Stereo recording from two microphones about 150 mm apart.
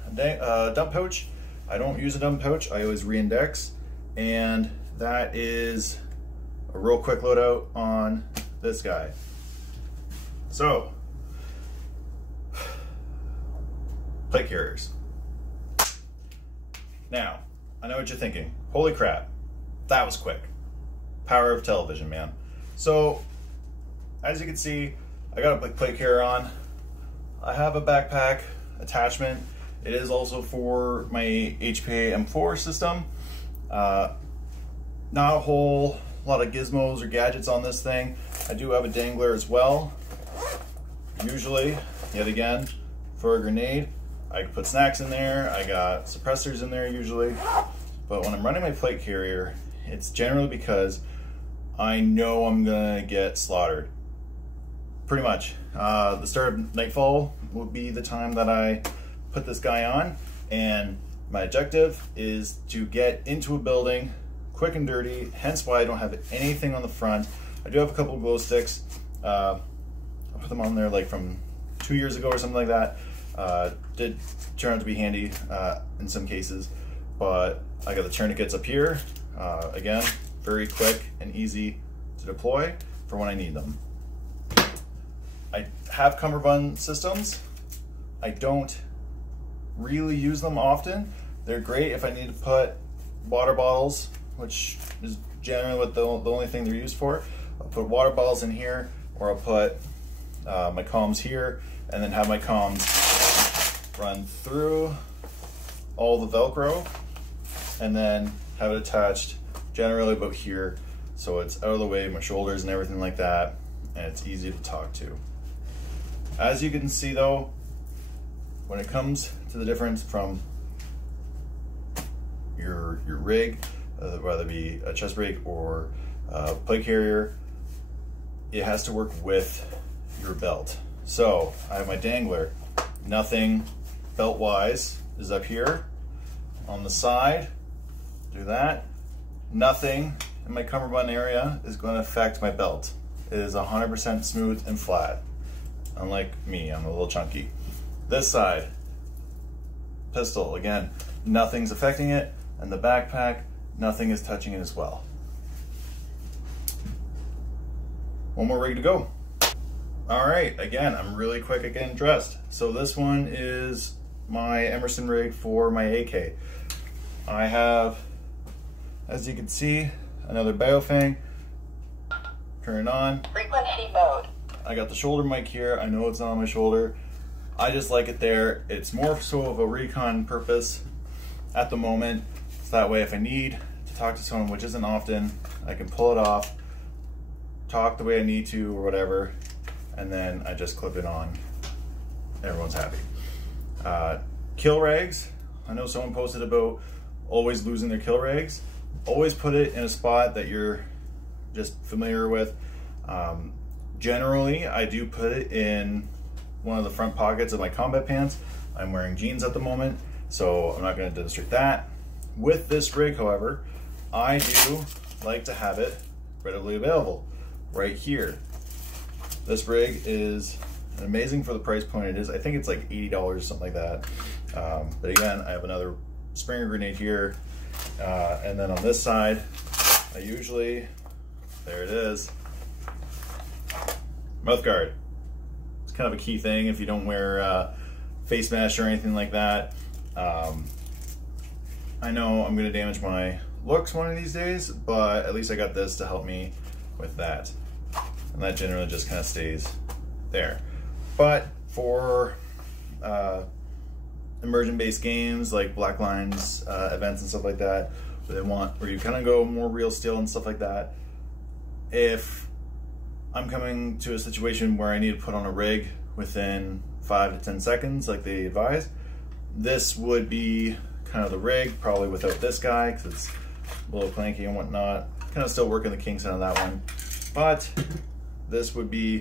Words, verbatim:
uh, dump pouch. I don't use a dump pouch, I always re-index. And that is a real quick loadout on this guy. So, plate carriers. Now, I know what you're thinking. Holy crap, that was quick. Power of television, man. So, as you can see, I got a plate carrier on. I have a backpack attachment. It is also for my H P A M four system. Uh, not a whole lot of gizmos or gadgets on this thing. I do have a dangler as well. Usually, yet again, for a grenade. I can put snacks in there. I got suppressors in there usually. But when I'm running my plate carrier, it's generally because I know I'm gonna get slaughtered. Pretty much. Uh, the start of nightfall will be the time that I put this guy on, and my objective is to get into a building quick and dirty, hence why I don't have anything on the front. I do have a couple of glow sticks. Uh, I put them on there like from two years ago or something like that. Uh, did turn out to be handy uh, in some cases, but I got the tourniquets up here. Uh, again, very quick and easy to deploy for when I need them. I have cummerbund systems. I don't really use them often. They're great if I need to put water bottles, which is generally what the, the only thing they're used for. I'll put water bottles in here, or I'll put uh, my comms here, and then have my comms run through all the Velcro, and then have it attached generally about here, so it's out of the way of my shoulders and everything like that, and it's easy to talk to. As you can see though, when it comes to the difference from your your rig, uh, whether it be a chest brake or a plate carrier, it has to work with your belt. So I have my dangler. Nothing belt wise is up here. On the side, do that. Nothing in my cummerbund area is going to affect my belt. It is one hundred percent smooth and flat. Unlike me, I'm a little chunky. This side, pistol, again, nothing's affecting it, and the backpack, nothing is touching it as well. One more rig to go. All right, again, I'm really quick at getting dressed. So this one is my Emerson rig for my A K. I have, as you can see, another Baofeng. Turn it on. Frequency mode. I got the shoulder mic here. I know it's not on my shoulder. I just like it there. It's more so of a recon purpose at the moment. So that way if I need to talk to someone, which isn't often, I can pull it off, talk the way I need to or whatever, and then I just clip it on. Everyone's happy. Uh, kill rags. I know someone posted about always losing their kill rags. Always put it in a spot that you're just familiar with. Um, generally, I do put it in one of the front pockets of my combat pants. I'm wearing jeans at the moment, so I'm not going to demonstrate that. With this rig, however, I do like to have it readily available right here. This rig is amazing for the price point it is. I think it's like eighty dollars or something like that. Um, but again, I have another Springer grenade here. Uh, and then on this side, I usually, there it is, mouth guard. It's kind of a key thing if you don't wear uh, face mask or anything like that. Um, I know I'm gonna damage my looks one of these days, but at least I got this to help me with that. And that generally just kind of stays there. But for uh, immersion-based games like Blacklines uh, events and stuff like that, where they want, where you kind of go more real steel and stuff like that, if I'm coming to a situation where I need to put on a rig within five to ten seconds, like they advise, this would be kind of the rig, probably without this guy, because it's a little clanky and whatnot. Kind of still working the kinks on that one. But this would be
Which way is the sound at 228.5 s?
10° left (ahead or behind).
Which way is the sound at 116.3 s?
10° left (ahead or behind).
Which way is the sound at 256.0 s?
15° left (ahead or behind).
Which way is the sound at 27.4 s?
15° left (ahead or behind).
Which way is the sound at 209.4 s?
15° left (ahead or behind).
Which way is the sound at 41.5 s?
15° left (ahead or behind).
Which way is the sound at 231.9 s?
15° left (ahead or behind).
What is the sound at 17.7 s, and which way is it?
Speech, 15° left (ahead or behind).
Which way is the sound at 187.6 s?
15° left (ahead or behind).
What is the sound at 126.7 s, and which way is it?
Speech, 15° left (ahead or behind).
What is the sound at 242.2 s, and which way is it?
Speech, 15° left (ahead or behind).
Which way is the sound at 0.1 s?
15° left (ahead or behind).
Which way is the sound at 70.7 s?
15° left (ahead or behind).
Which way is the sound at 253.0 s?
10° left (ahead or behind).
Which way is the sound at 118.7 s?
15° left (ahead or behind).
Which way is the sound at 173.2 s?
5° right (ahead or behind).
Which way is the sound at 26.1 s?
15° left (ahead or behind).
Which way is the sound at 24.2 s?
15° left (ahead or behind).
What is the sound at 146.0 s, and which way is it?
Speech, 15° left (ahead or behind).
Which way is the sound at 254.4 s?
15° left (ahead or behind).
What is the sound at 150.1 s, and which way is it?
Speech, 15° left (ahead or behind).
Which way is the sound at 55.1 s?
15° left (ahead or behind).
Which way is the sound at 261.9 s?
15° left (ahead or behind).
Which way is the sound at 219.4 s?
15° left (ahead or behind).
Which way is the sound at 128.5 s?
15° left (ahead or behind).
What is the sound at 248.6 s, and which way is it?
Speech, 15° left (ahead or behind).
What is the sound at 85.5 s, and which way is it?
Speech, 15° left (ahead or behind).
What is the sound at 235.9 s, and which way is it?
Speech, 15° left (ahead or behind).